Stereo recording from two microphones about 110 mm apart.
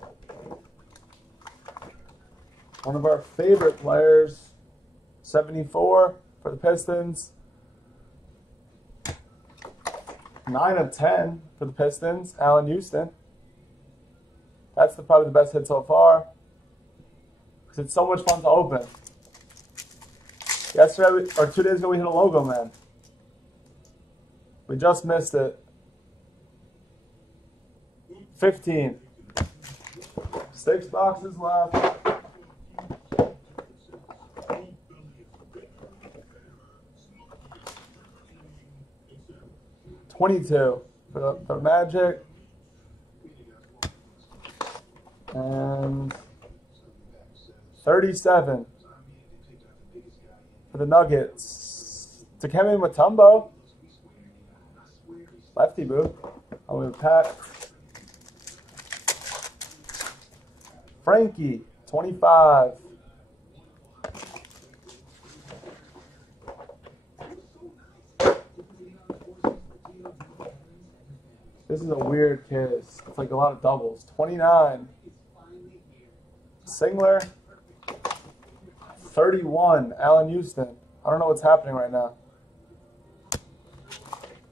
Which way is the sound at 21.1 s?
30° left (ahead or behind).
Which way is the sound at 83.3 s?
35° left (ahead or behind).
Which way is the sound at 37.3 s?
35° left (ahead or behind).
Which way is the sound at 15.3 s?
20° left (ahead or behind).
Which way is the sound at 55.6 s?
10° left (ahead or behind).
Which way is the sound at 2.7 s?
35° left (ahead or behind).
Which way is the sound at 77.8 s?
35° left (ahead or behind).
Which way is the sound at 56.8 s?
30° left (ahead or behind).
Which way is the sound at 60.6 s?
30° left (ahead or behind).